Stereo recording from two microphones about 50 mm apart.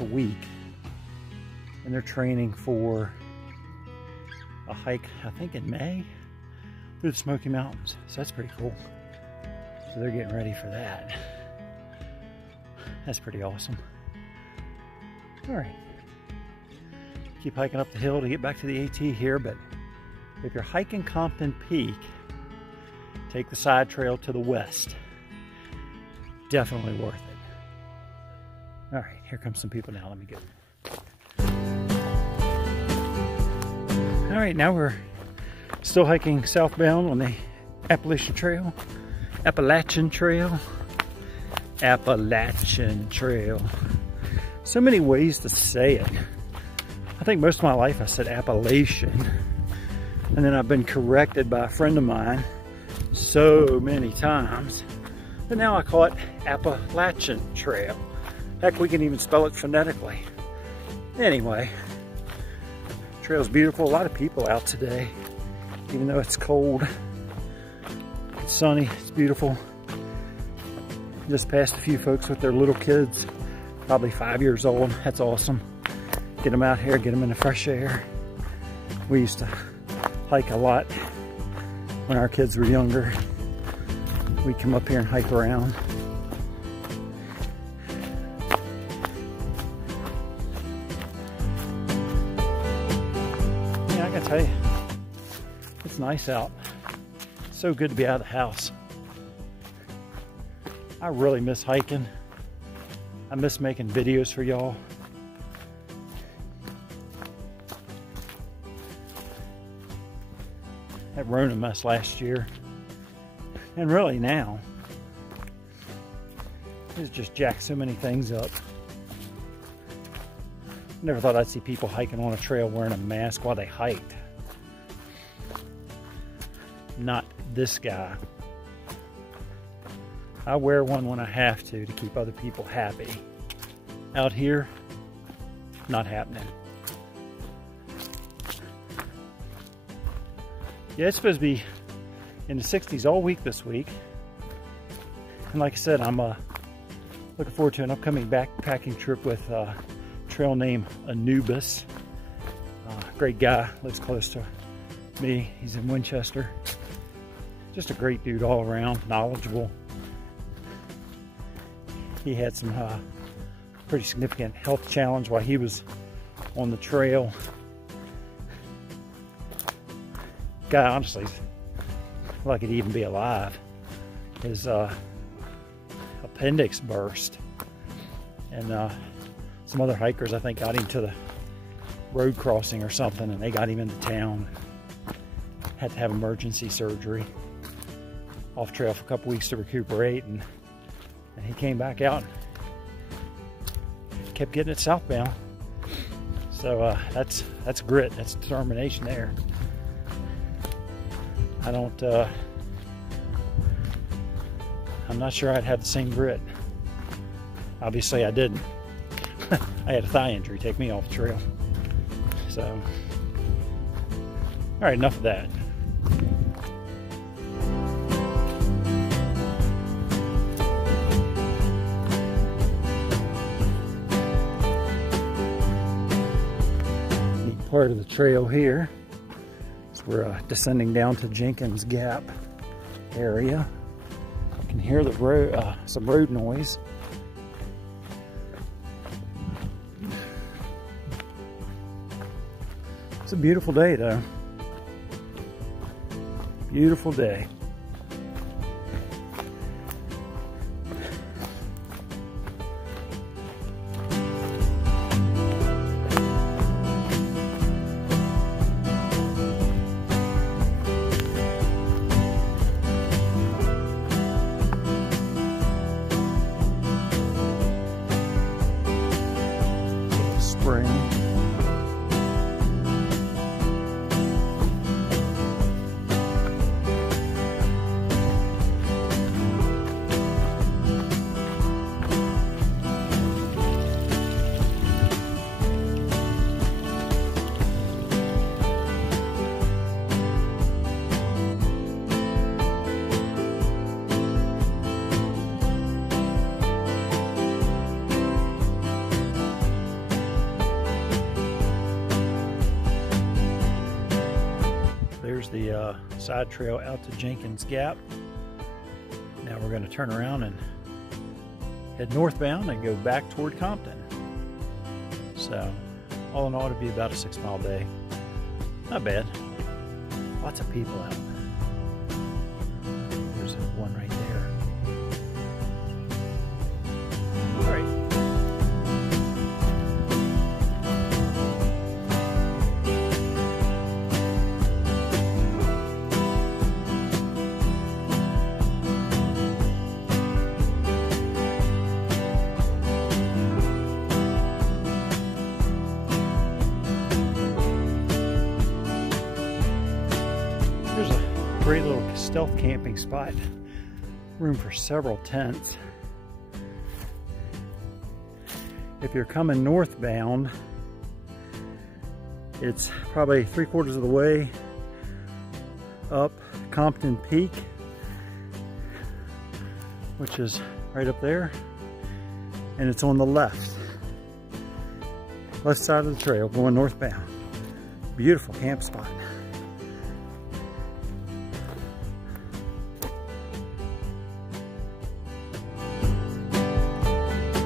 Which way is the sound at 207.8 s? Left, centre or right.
Centre.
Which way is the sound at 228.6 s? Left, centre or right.
Right.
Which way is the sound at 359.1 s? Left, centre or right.
Right.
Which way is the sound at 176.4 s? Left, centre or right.
Centre.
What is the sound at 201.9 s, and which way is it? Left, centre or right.
Speech, centre.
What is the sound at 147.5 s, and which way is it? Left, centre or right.
Speech, right.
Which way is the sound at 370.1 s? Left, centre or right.
Right.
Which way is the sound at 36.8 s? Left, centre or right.
Centre.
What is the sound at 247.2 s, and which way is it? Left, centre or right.
Speech, right.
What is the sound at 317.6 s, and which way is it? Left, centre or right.
Music, centre.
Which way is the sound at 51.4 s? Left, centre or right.
Right.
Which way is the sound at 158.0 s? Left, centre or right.
Right.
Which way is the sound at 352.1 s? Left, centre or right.
Centre.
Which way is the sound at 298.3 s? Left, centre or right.
Left.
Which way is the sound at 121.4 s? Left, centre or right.
Right.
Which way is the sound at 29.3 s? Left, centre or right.
Right.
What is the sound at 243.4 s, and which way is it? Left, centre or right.
Speech, right.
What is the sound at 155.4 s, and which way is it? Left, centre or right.
Speech, right.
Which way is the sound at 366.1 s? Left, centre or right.
Right.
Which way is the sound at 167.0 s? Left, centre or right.
Right.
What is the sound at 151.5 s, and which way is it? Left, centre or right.
Speech, right.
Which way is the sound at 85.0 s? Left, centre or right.
Right.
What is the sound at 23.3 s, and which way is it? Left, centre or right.
Speech, right.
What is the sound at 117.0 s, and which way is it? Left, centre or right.
Speech, right.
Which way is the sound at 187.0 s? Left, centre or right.
Right.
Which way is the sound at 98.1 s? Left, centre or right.
Centre.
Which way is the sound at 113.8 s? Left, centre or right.
Right.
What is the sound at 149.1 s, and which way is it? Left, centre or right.
Speech, centre.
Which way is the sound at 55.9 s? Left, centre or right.
Centre.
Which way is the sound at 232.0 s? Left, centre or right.
Right.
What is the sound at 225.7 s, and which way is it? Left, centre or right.
Music, centre.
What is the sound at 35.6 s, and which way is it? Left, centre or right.
Speech, right.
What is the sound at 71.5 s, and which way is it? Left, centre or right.
Speech, right.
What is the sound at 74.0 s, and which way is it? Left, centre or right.
Speech, right.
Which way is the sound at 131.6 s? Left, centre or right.
Right.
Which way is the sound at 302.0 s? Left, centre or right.
Centre.